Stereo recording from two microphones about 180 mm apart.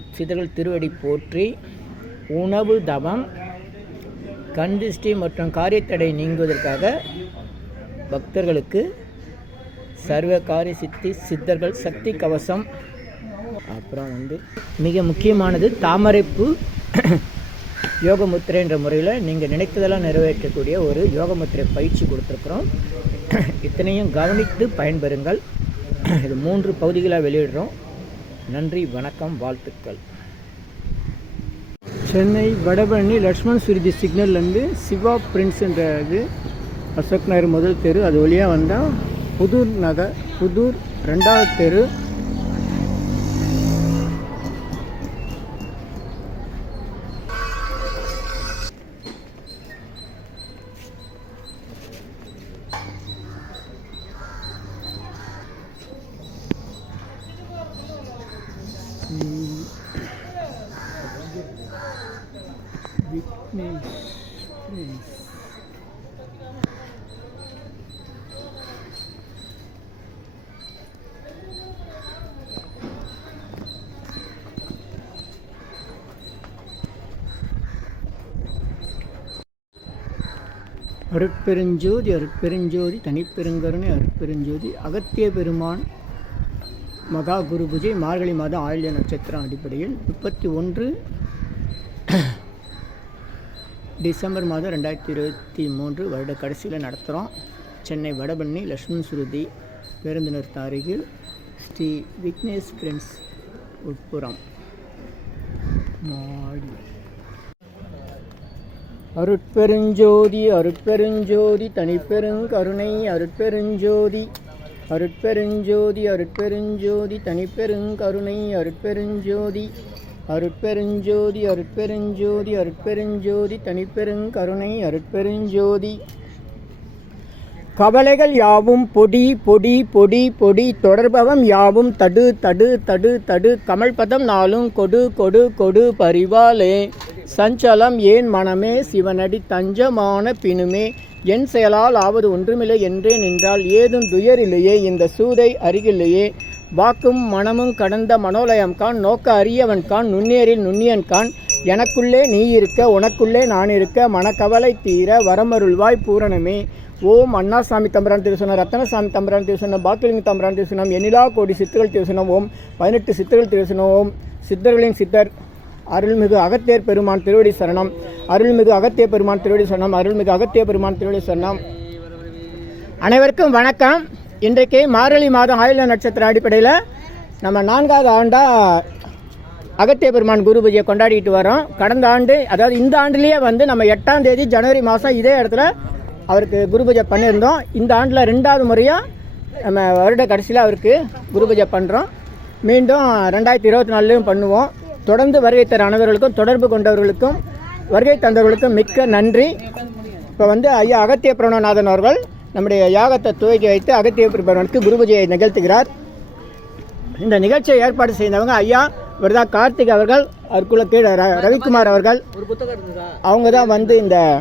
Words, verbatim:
சித்தர்கள் திருவடி போற்றி. உணவு தவம் கண்திஷ்டி மற்றும் காரியத்தடை நீங்குவதற்காக பக்தர்களுக்கு சர்வ காரிய சித்தி சித்தர்கள் சக்தி கவசம். அப்புறம் வந்து மிக முக்கியமானது தாமரைப்பூ யோகமுத்திரை என்ற முறையில் நீங்கள் நினைத்ததெல்லாம் நிறைவேற்றக்கூடிய ஒரு யோகமுத்திரை பயிற்சி கொடுத்துருக்குறோம். இத்தனையும் கவனித்து பயன்பெறுங்கள். இது மூன்று பகுதிகளாக வெளியிடுறோம். நன்றி, வணக்கம், வாழ்த்துக்கள். சென்னை வடபழனி லக்ஷ்மண் சுருதி சிக்னல்லேருந்து சிவா பிரின்ஸ்ன்ற இது அசோக் நகர் முதல் தெரு, அது வழியாக வந்தால் புதூர் நகர், புதூர் ரெண்டாவது தெரு, விக்னேஷ் பிரின்ஸ். அருட்பெருஞ்சோதி அருட்பெருஞ்சோதி தனிப்பெருங்கருணை அருட்பெருஞ்சோதி அகத்திய பெருமான் மகா குரு பூஜை மார்கழி மாதம் ஆயில்ய நட்சத்திரம் அடிப்படையில் முப்பத்தி ஒன்று டிசம்பர் மாதம் ரெண்டாயிரத்தி இருபத்தி மூன்று வருட கடைசியில் நடத்துகிறோம். சென்னை வடபழனி லக்ஷ்மண் சுருதி பேருந்து நிறுத்த அருகில் ஸ்ரீ விக்னேஷ் பிரின்ஸ் உட்புறம் மாடி. அருட்பெருஞ்சோதி அருட்பெருஞ்சோதி தனிப்பெருங்கருணை அருட்பெருஞ்சோதி அருட்பெருஞ்சோதி அருட்பெருஞ்சோதி தனிப்பெருங்கருணை அருட்பெருஞ்சோதி அருட்பெருஞ்சோதி அருட்பெருஞ்சோதி அருட்பெருஞ்சோதி தனிப்பெருங்கருணை அருட்பெருஞ்சோதி. கவலைகள் யாவும் பொடி பொடி பொடி பொடி, தொடர்பவம் யாவும் தடு தடு தடு தடு, கமல்பதம் நாளும் கொடு கொடு கொடு பரிவாலே. சஞ்சலம் ஏன் மனமே சிவனடி தஞ்சமான பினுமே, என் செயலால் ஆவது ஒன்றுமில்லை என்றே நின்றால் ஏதும் துயரில்லையே இந்த சூதை அருகில்லையே. வாக்கும் மனமும் கடந்த மனோலயம் கான், நோக்க அறியவன் கான், நுண்ணேரில் நுண்ணியன் கான். எனக்குள்ளே நீ இருக்க உனக்குள்ளே நான் இருக்க, மனக்கவலை தீர வரமருள்வாய் பூரணமே. ஓம் அண்ணாசாமி தம்பரான் திருசனம், ரத்தனசாமி தம்பரான் திருசனம், பாக்கிலிங்க தம்பரான் திருசனம், எண்ணிலா கோடி சித்தர்கள் திருசனம், ஓம் பதினெட்டு சித்தர்கள் திருசனம், ஓம் சித்தர்களின் சித்தர் அருள்மிகு அகத்தியர் பெருமான் திருவடி சரணம், அருள்மிகு அகத்திய பெருமான் திருவடி சரணம், அருள்மிகு அகத்திய பெருமான் திருவடி சரணம். அனைவருக்கும் வணக்கம். இன்றைக்கு மார்கழி மாதம் ஆயில்ய நட்சத்திர அடிப்படையில் நம்ம நான்காவது ஆண்டாக அகத்திய பெருமான் குரு பூஜையை கொண்டாடிட்டு வரோம். கடந்த ஆண்டு, அதாவது இந்த ஆண்டுலேயே வந்து நம்ம எட்டாம் தேதி ஜனவரி மாதம் இதே இடத்துல அவருக்கு குரு பூஜை பண்ணியிருந்தோம். இந்த ஆண்டில் ரெண்டாவது முறையாக நம்ம வருட கடைசியில் அவருக்கு குரு பூஜை பண்ணுறோம். மீண்டும் ரெண்டாயிரத்தி இருபத்தி நாலுலேயும் பண்ணுவோம். தொடர்ந்து வருகை தர அனைவர்களுக்கும், தொடர்பு கொண்டவர்களுக்கும், வருகை தந்தவர்களுக்கும் மிக்க நன்றி. இப்போ வந்து ஐயா அகத்திய பிரணவநாதன் அவர்கள் நம்முடைய யாகத்தை துவக்கி வைத்து அகத்திய பிரணவனுக்கு குரு பூஜையை நிகழ்த்துகிறார். இந்த நிகழ்ச்சியை ஏற்பாடு செய்தவங்க ஐயா விரதா கார்த்திக் அவர்கள், அவருக்குள்ள கீழே ரவிக்குமார் அவர்கள், அவங்க தான் வந்து இந்த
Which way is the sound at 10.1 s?
10° right (ahead or behind).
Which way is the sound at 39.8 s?
10° left (ahead or behind).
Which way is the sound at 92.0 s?
Centre (ahead or behind).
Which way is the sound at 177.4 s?
25° left (ahead or behind).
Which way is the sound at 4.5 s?
10° right (ahead or behind).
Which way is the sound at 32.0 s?
10° right (ahead or behind).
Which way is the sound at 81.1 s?
Centre (ahead or behind).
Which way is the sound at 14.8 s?
5° right (ahead or behind).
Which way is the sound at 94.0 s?
Centre (ahead or behind).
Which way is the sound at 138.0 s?
10° left (ahead or behind).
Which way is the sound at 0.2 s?
10° right (ahead or behind).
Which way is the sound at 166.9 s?
15° left (ahead or behind).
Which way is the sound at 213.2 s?
25° left (ahead or behind).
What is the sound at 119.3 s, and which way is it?
Speech, 10° left (ahead or behind).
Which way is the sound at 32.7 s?
10° right (ahead or behind).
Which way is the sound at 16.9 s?
10° right (ahead or behind).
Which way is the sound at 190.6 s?
10° left (ahead or behind).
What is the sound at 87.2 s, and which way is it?
Speech, centre (ahead or behind).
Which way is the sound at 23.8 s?
10° right (ahead or behind).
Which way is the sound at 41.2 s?
15° left (ahead or behind).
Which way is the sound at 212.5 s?
40° left (ahead or behind).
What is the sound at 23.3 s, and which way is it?
Speech, 10° right (ahead or behind).